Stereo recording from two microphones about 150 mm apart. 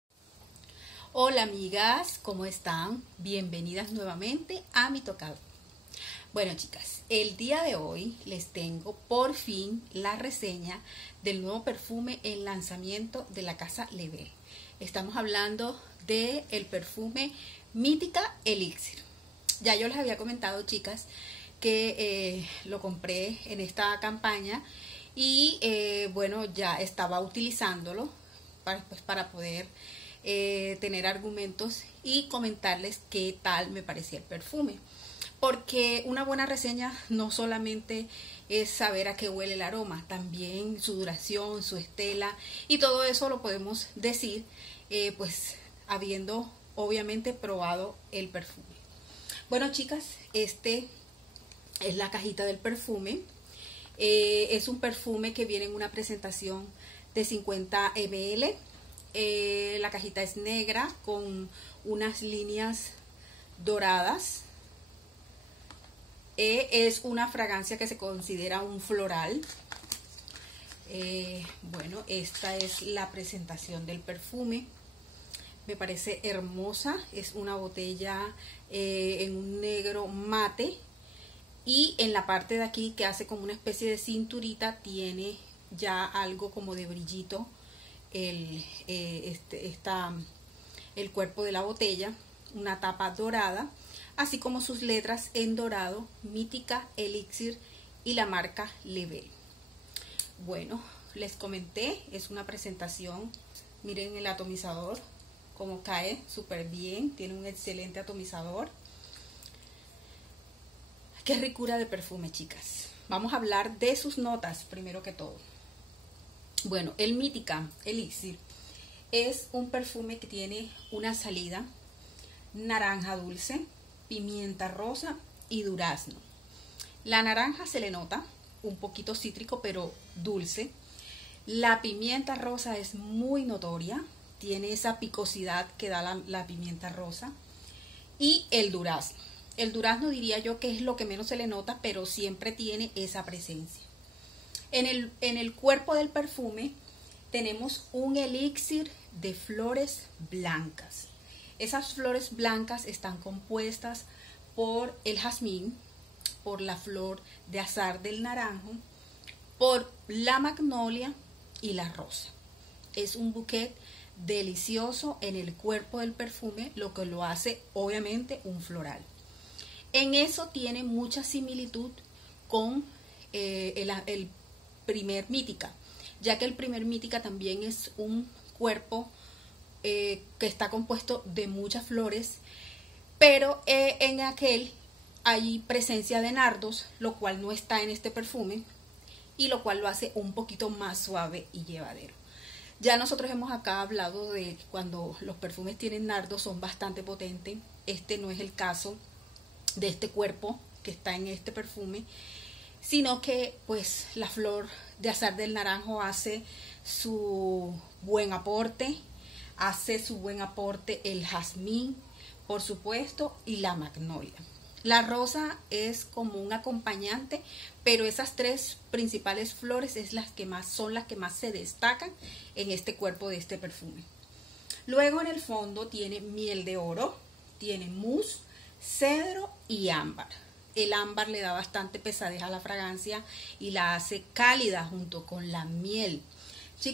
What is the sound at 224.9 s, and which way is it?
Speech, 5° left (ahead or behind).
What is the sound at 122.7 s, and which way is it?
Speech, centre (ahead or behind).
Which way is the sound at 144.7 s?
Centre (ahead or behind).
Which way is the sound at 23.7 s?
5° right (ahead or behind).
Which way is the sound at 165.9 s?
5° right (ahead or behind).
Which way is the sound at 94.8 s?
10° right (ahead or behind).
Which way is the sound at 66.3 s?
10° right (ahead or behind).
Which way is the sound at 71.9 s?
10° right (ahead or behind).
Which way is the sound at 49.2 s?
5° left (ahead or behind).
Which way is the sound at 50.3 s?
10° right (ahead or behind).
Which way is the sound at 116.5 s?
5° right (ahead or behind).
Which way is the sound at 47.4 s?
5° right (ahead or behind).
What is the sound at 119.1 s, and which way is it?
Speech, 5° left (ahead or behind).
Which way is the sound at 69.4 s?
25° left (ahead or behind).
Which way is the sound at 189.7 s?
10° right (ahead or behind).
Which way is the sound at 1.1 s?
5° right (ahead or behind).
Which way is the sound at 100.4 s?
5° right (ahead or behind).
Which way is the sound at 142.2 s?
5° right (ahead or behind).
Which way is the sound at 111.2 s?
10° right (ahead or behind).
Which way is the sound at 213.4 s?
5° right (ahead or behind).